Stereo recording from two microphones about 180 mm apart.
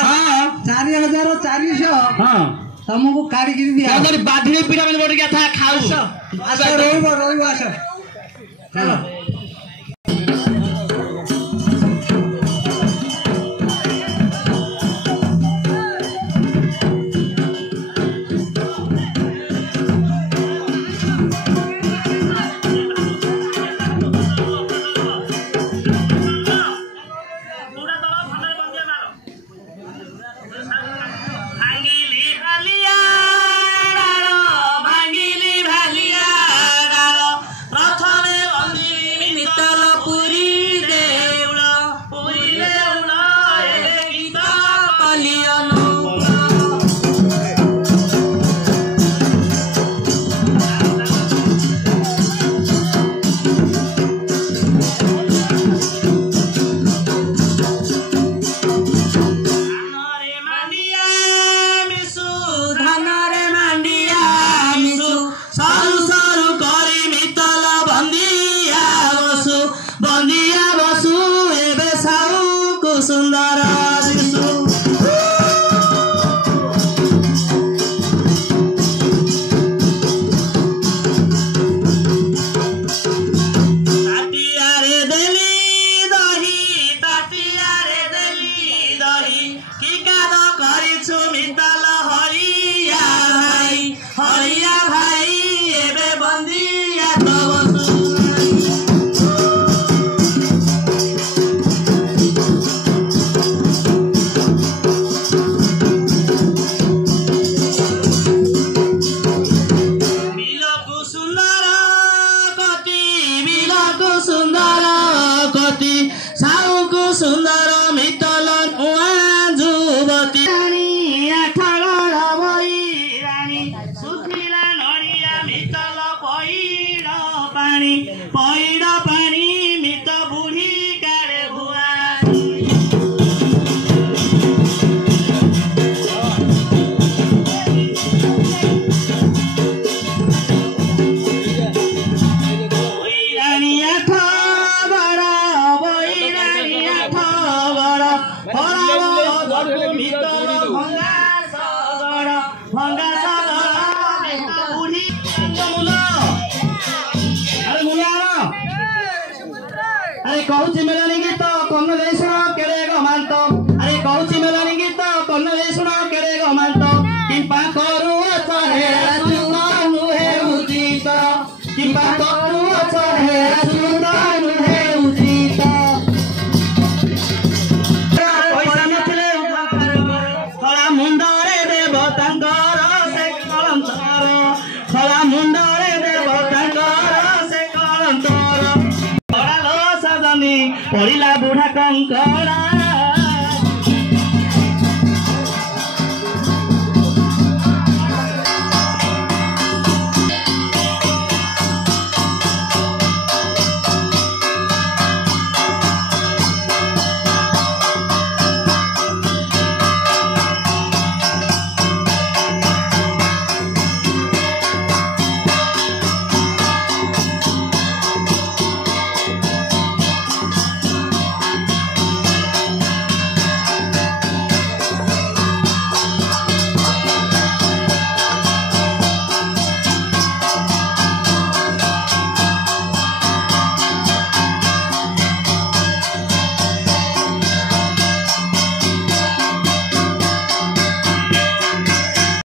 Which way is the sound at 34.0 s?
35° right (ahead or behind).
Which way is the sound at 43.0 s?
35° right (ahead or behind).